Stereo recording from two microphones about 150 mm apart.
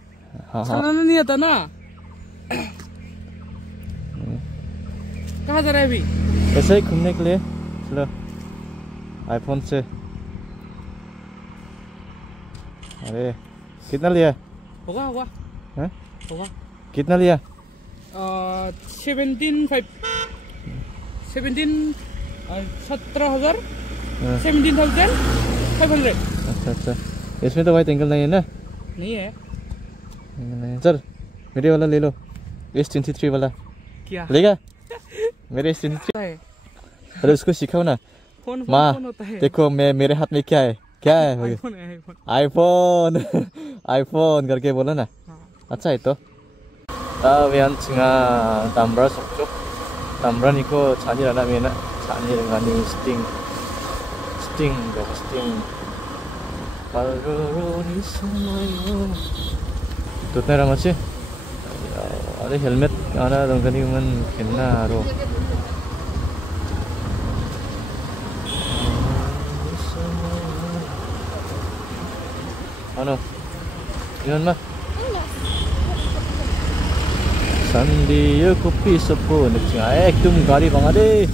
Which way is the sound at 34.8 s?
15° right (ahead or behind).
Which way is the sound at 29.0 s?
40° left (ahead or behind).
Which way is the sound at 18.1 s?
45° left (ahead or behind).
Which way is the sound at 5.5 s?
55° left (ahead or behind).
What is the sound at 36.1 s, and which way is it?
Speech, 15° left (ahead or behind).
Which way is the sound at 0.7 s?
25° left (ahead or behind).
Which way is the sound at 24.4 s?
50° left (ahead or behind).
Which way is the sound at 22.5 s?
45° left (ahead or behind).